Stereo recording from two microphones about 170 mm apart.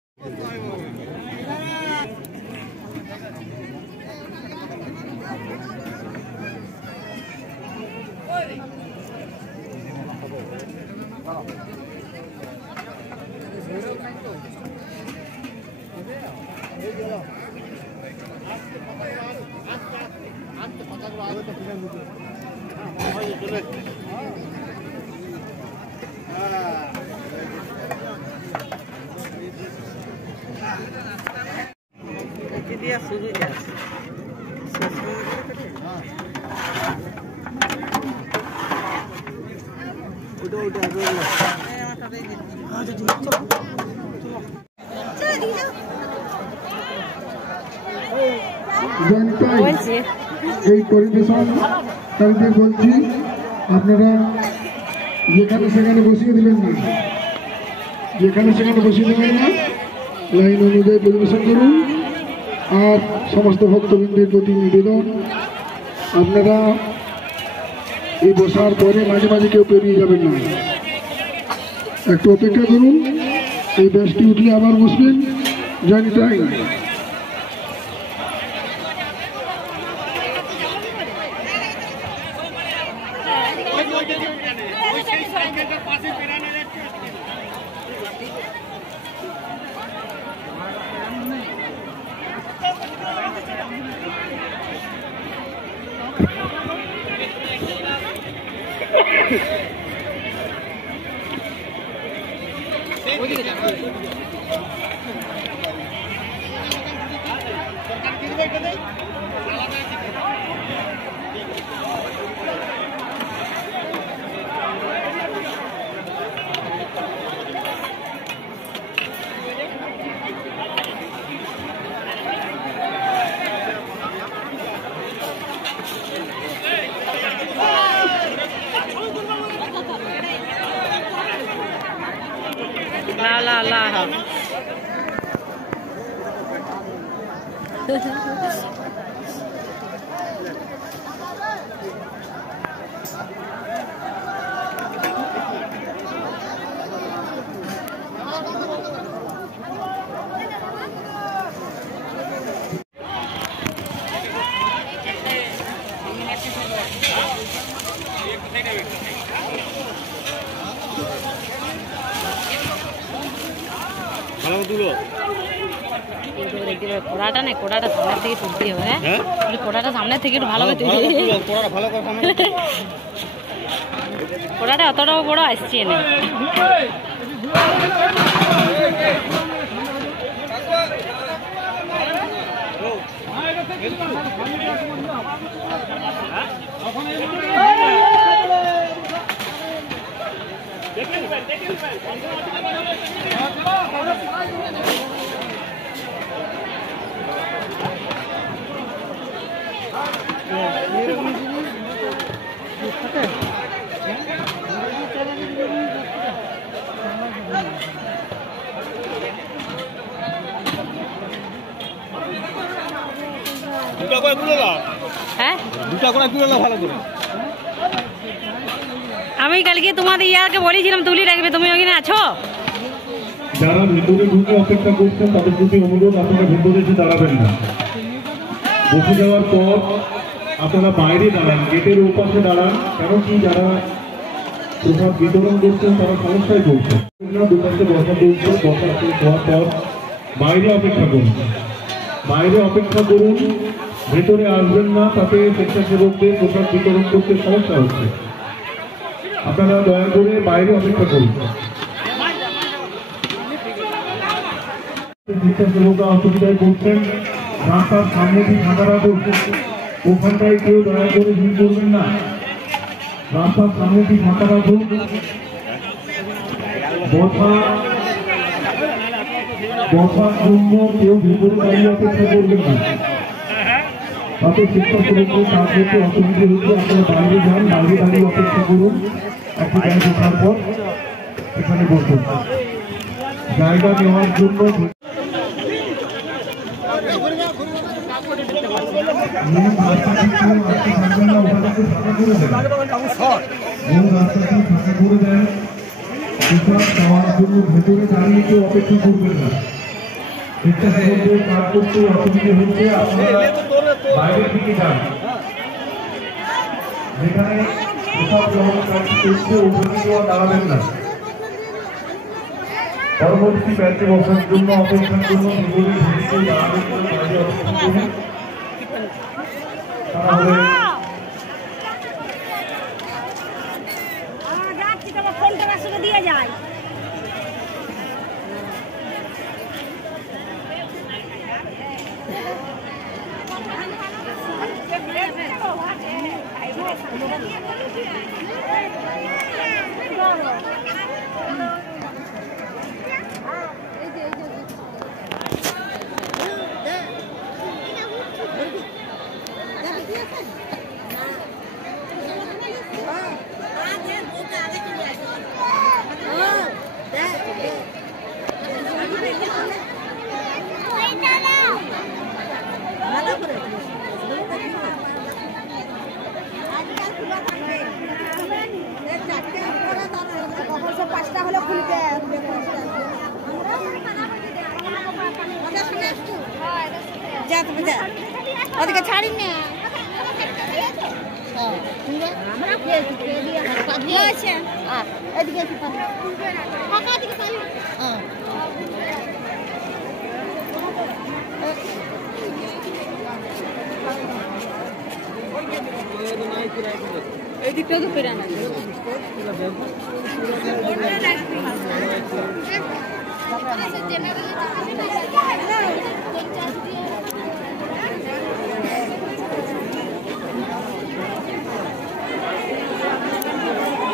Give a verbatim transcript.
dia suruh ya. Udah udah udah. Ah jadi macam. Jadi ya. বলছি এই পরিবেশন কারণে বলছি আপনারা যেখানে সেখানে বসিয়ে দিবেন না, যেখানে সেখানে বসিয়ে দিবেন না, লাইন অনুযায়ী পরিবেশন করুন। আর সমস্ত ভক্তবৃন্দের প্রতি নিবেদন, আপনারা এই বসার পরে মাঝে মাঝে কেউ পেরিয়ে যাবেন না, একটু অপেক্ষা করুন। এই ব্যাসটি উঠলে আবার বসবেন, জানি তাই। La la la. কোড়াটা না কোড়াটা সামনে থেকে তুলতে হবে, হ্যাঁ কোড়াটা সামনে থেকে একটু ভালো করে তুলতে, কোড়াটা ভালো করে সামনে, কোড়াটা অতটাও বড় আসছে না। দুটা করে তুলে দাও। হ্যাঁ দুটা করে তুলে দাও ভালো করে। আমি কালকে তোমাদের ইয়াকে বলেছিলাম তুলি রাখবে, তুমি ওখানে আছো? যারা ভিতরে ঢুকে অপেক্ষা করছেন তাদের প্রতি অনুরোধ, আপনারা ভিতরে এসে দাঁড়াবেন না। বসে যাওয়ার পর আপনারা বাইরে দাঁড়ান, গেটের ওপাশে দাঁড়ান। কারণ কি যারা প্রসাদ বিতরণ করছেন তারা সমস্যায় পড়ছেন। দুপাশে বসা করছে, বসা হওয়ার পর বাইরে অপেক্ষা করুন, বাইরে অপেক্ষা করুন, ভেতরে আসবেন না, তাতে স্বেচ্ছাসেবকদের প্রসাদ বিতরণ করতে সমস্যা হচ্ছে। আপনারা দয়া করে বাইরে অপেক্ষা করুন। স্বেচ্ছাসেবকরা অসুবিধায় পড়ছেন, রাস্তার সামনে দিয়ে থাকারা করছেন, ওখানটায় কেউ দয়া করে ভিড় করবেন না। রাস্তার সামনে দিয়ে ফাঁকা রাখুন, বসা বসার জন্য কেউ ভিতরে দাঁড়িয়ে অপেক্ষা করবেন না, তাতে স্বেচ্ছাসেবকদের কাজ করতে অসুবিধা হচ্ছে। আপনারা বাইরে যান, বাইরে দাঁড়িয়ে অপেক্ষা করুন। একটু জায়গা ঢোকার পর এখানে বসুন, জায়গা নেওয়ার জন্য ভেতরে দাঁড়িয়ে কেউ অপেক্ষা করবেন না। স্বেচ্ছাসেবকদের কাজ করতে অসুবিধা হচ্ছে, আপনারা বাইরের দিকে যান। যেখানে প্রসাদ গ্রহণ কাজ করছে ওখানে কেউ দাঁড়াবেন না। পরবর্তী ব্যাচে বসার জন্য অপেক্ষার জন্য ভিতরে ঢুকে দাঁড়াবেন না, বাইরে অপেক্ষা করুন। তাহলে দিয়ে যায় পাঁচটা হলো খুলবে। যা তুমি যা ওদিকে ছাড়ি না, এই দিকটাও তো পেরা না।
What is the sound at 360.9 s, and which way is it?
Children playing, 25° right (ahead or behind).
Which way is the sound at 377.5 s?
50° right (ahead or behind).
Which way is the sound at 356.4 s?
30° right (ahead or behind).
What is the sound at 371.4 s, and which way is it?
Chatter, 35° right (ahead or behind).